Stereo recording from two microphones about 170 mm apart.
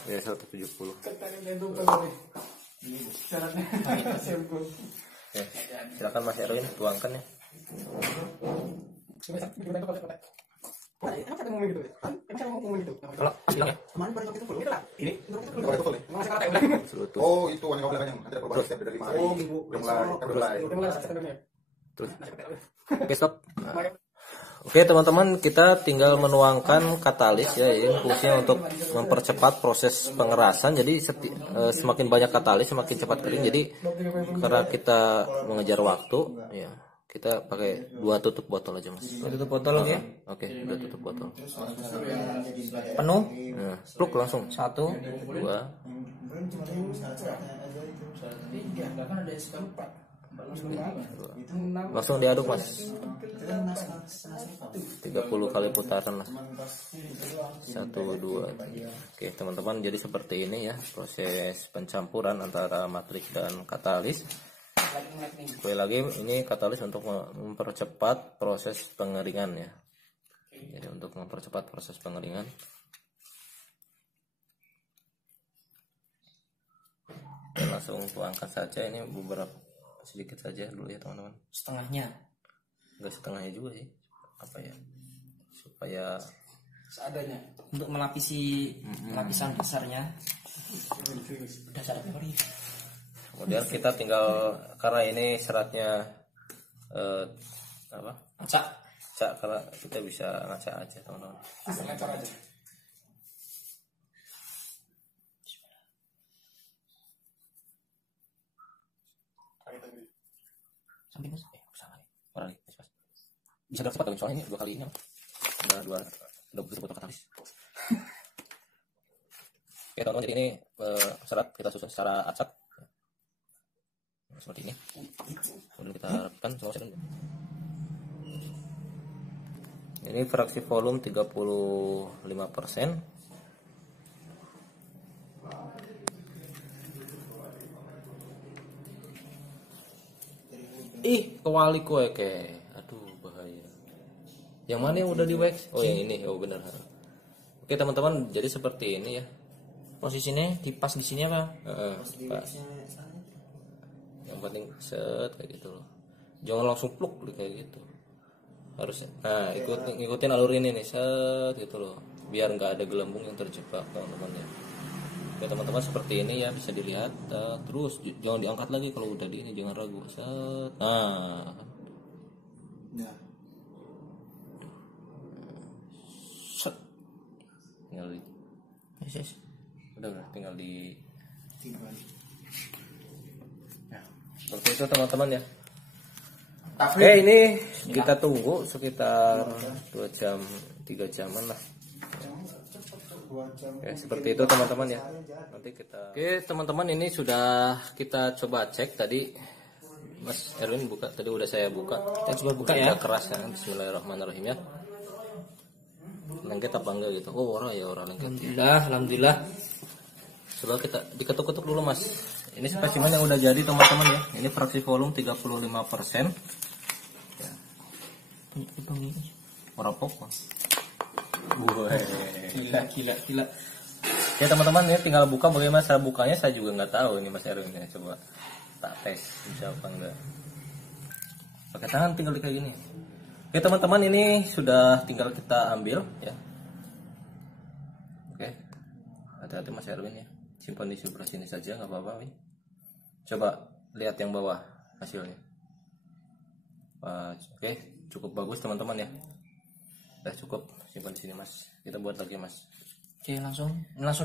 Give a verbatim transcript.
Ya seratus tujuh puluh. Ya, silakan Mas Erwin tuangkan ya. Oh itu wanita belakangnya ada perubahan setiap dari lima hari. Udah mulai mulai. Terus. Oke stop. Oke teman-teman, kita tinggal menuangkan katalis ya, ini fungsinya untuk mempercepat proses pengerasan. Jadi seti, e, semakin banyak katalis semakin cepat kering. Jadi karena kita mengejar waktu ya, kita pakai dua tutup botol aja Mas. Dua tutup botol ya. Oke, dua tutup botol. Penuh. Nah, pluk langsung. Satu, dua, langsung diaduk Mas. tiga puluh kali putaran lah. Satu, dua, tiga. Oke teman-teman, jadi seperti ini ya proses pencampuran antara matrik dan katalis. Sekali lagi ini katalis untuk mempercepat proses pengeringan ya. Jadi untuk mempercepat proses pengeringan. Dan langsung tuangkan saja, ini beberapa sedikit saja dulu ya teman-teman. Setengahnya? Enggak setengahnya juga sih. Apa ya? Supaya seadanya untuk melapisi mm-hmm. lapisan dasarnya. Dasar teori. Kemudian kita tinggal, karena ini seratnya eh, apa? Ngacak. Ngacak, karena kita bisa ngacak aja teman-teman. Ngacak aja. Samping Mas, eh bisa lagi, balik, bisa dapat cepat soalnya ini dua kali ini, udah dua, udah butuh botol katalis. Oke teman-teman, jadi ini eh, serat kita susun secara acak, seperti ini. Kemudian kita rapikan, coba saya. Ini fraksi volume tiga puluh lima persen. Ih, kewali kue ke, aduh bahaya. Yang mana yang udah di wax? Oh yang ini, oh benar. Oke teman-teman, jadi seperti ini ya. Posisinya dipas di sini apa? Uh, pas. Yang penting set kayak gitu loh. Jangan langsung pluk kayak gitu. Harusnya. Nah ikutin ikutin alur ini nih, set gitu loh. Biar nggak ada gelembung yang terjebak teman-teman ya. Oke teman-teman, seperti ini ya, bisa dilihat. Uh, terus jangan diangkat lagi kalau udah di ini, jangan ragu. Set. Nah. Ya. Set. Tinggal di. Yes, yes. Udah, udah tinggal di. Ya. Seperti itu teman-teman ya. Oke, ini kita tunggu sekitar dua jam, tiga jaman lah. Oke, seperti itu teman-teman ya. Nanti kita. Oke teman-teman, ini sudah kita coba cek tadi. Mas Erwin buka, tadi udah saya buka. Kita coba buka ya. Keras ya. Bismillahirrahmanirrahim ya. Lengket apa enggak gitu? Oh orang ya orang lengket. Alhamdulillah, alhamdulillah. Coba kita diketuk-ketuk dulu Mas. Ini spesimen yang udah jadi teman-teman ya. Ini fraksi volume tiga puluh lima persen. Ya. Orang pop Mas. Wah, gila, gila, gila. Ya teman-teman, ini tinggal buka. Bagaimana cara bukanya saya juga nggak tahu ini Mas Erwin ya. Coba tak tes bisa apa enggak. Pakai tangan tinggal kayak gini. Oke teman-teman, ini sudah tinggal kita ambil ya. Oke, hati-hati Mas Erwin ya. Simpan di sebelah sini saja, nggak apa-apa. Coba lihat yang bawah hasilnya. Oke, cukup bagus teman-teman ya. Udah cukup, simpan di sini Mas. Kita buat lagi Mas. Oke, langsung langsung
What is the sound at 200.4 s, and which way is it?
Speech, 20° left (ahead or behind).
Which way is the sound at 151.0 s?
35° left (ahead or behind).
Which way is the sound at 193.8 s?
20° left (ahead or behind).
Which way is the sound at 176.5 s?
35° left (ahead or behind).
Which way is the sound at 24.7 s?
20° left (ahead or behind).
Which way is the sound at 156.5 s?
35° left (ahead or behind).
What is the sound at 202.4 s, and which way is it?
Speech, 40° left (ahead or behind).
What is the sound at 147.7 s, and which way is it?
A man's voice, 25° left (ahead or behind).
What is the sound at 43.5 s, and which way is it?
A man's voice, 20° left (ahead or behind).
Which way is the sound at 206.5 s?
20° left (ahead or behind).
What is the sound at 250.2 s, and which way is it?
Speech, 20° left (ahead or behind).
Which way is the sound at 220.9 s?
10° left (ahead or behind).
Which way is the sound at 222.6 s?
35° left (ahead or behind).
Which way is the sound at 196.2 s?
20° left (ahead or behind).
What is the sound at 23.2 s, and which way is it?
Speech, 20° left (ahead or behind).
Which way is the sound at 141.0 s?
30° left (ahead or behind).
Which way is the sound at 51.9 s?
20° left (ahead or behind).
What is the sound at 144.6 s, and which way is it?
A man's voice, 30° left (ahead or behind).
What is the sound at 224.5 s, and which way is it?
A man's voice, 10° left (ahead or behind).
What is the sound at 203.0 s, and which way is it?
Speech, 20° left (ahead or behind).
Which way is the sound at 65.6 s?
20° left (ahead or behind).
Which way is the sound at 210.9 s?
30° left (ahead or behind).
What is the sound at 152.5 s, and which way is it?
Speech, 40° right (ahead or behind).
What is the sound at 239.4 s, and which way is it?
Speech, 20° left (ahead or behind).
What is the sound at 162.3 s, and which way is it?
A man's voice, 35° left (ahead or behind).